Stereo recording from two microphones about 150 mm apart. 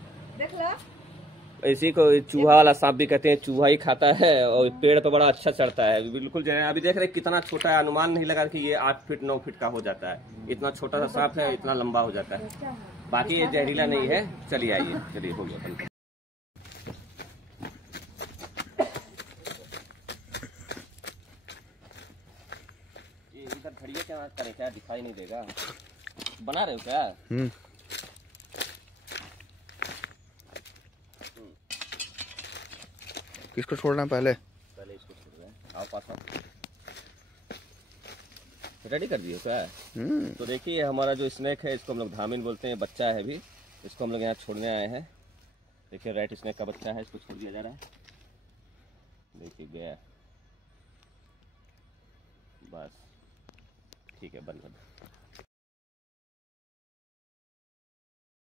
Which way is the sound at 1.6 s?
15° right (ahead or behind).